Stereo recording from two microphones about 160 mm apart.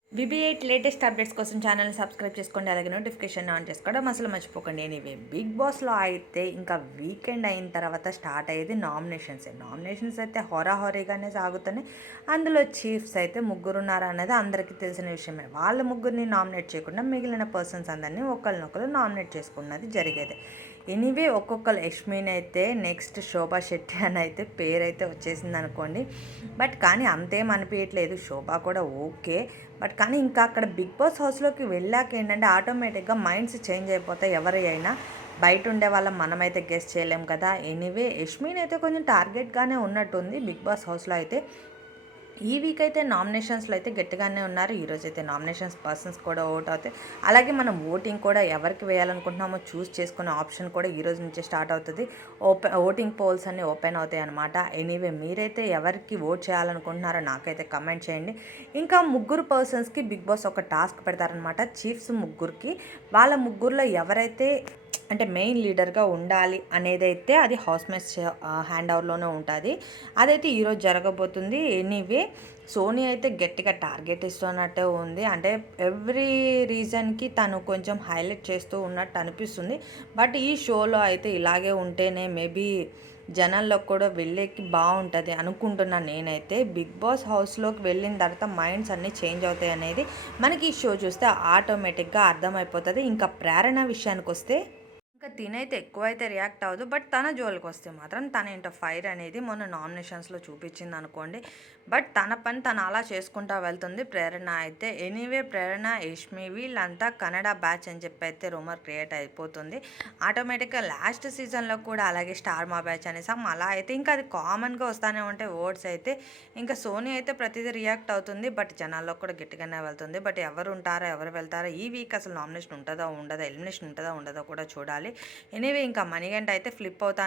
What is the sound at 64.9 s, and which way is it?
A woman's voice, 35° right (ahead or behind).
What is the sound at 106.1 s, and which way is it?
A woman's voice, 5° right (ahead or behind).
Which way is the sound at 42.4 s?
20° right (ahead or behind).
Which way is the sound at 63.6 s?
15° right (ahead or behind).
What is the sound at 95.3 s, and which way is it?
A woman's voice, 10° right (ahead or behind).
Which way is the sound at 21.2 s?
15° right (ahead or behind).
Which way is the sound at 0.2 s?
35° right (ahead or behind).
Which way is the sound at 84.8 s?
30° right (ahead or behind).